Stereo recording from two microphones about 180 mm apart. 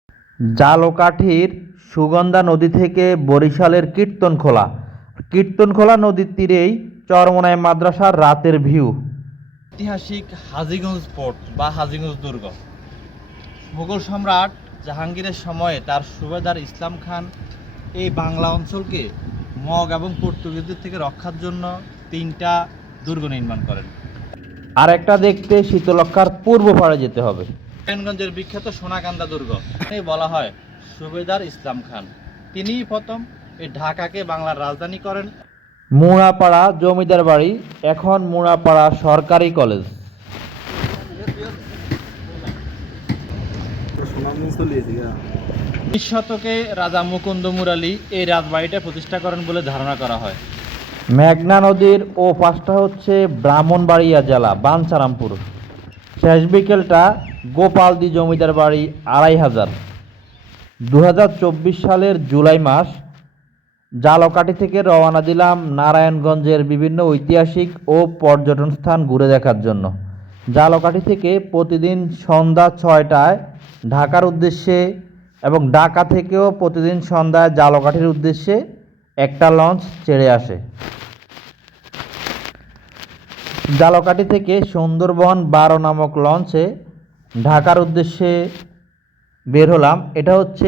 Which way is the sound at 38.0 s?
20° right (ahead or behind).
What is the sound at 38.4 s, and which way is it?
A man's voice, 30° right (ahead or behind).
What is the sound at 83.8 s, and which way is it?
A man's voice, 20° right (ahead or behind).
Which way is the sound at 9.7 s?
5° left (ahead or behind).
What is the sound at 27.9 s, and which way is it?
A man's voice, 5° left (ahead or behind).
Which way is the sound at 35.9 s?
30° right (ahead or behind).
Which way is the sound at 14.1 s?
5° left (ahead or behind).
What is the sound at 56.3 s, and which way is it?
A man's voice, 30° right (ahead or behind).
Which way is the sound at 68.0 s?
20° right (ahead or behind).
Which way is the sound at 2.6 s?
20° right (ahead or behind).